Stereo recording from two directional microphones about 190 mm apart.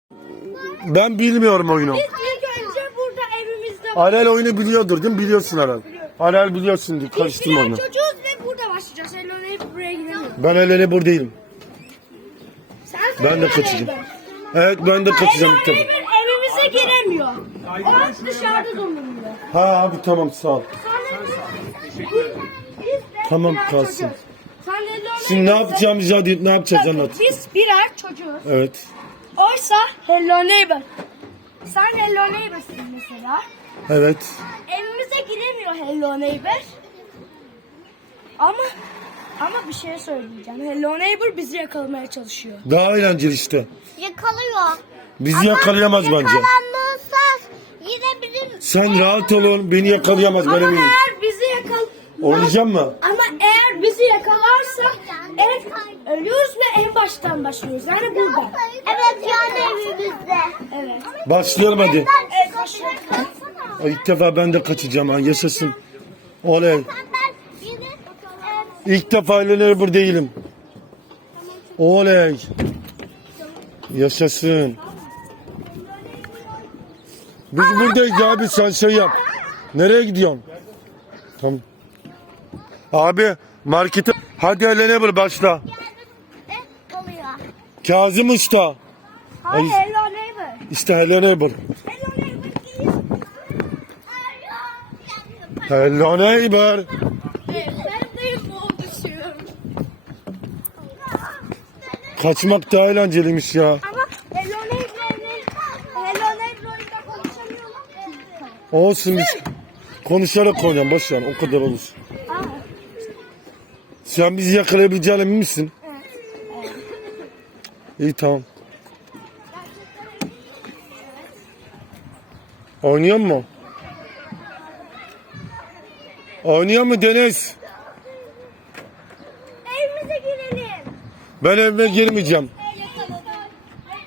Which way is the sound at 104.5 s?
Centre (ahead or behind).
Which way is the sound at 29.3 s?
40° right (ahead or behind).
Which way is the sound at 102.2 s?
45° right (ahead or behind).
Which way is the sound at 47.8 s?
30° right (ahead or behind).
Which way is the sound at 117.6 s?
60° right (ahead or behind).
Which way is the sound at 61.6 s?
35° right (ahead or behind).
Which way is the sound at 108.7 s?
65° right (ahead or behind).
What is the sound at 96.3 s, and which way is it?
A man's voice, 50° right (ahead or behind).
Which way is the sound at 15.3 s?
35° right (ahead or behind).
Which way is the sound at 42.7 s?
55° right (ahead or behind).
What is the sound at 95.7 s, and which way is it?
Speech, 70° right (ahead or behind).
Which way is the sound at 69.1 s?
45° right (ahead or behind).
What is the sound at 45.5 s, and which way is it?
Speech, 10° right (ahead or behind).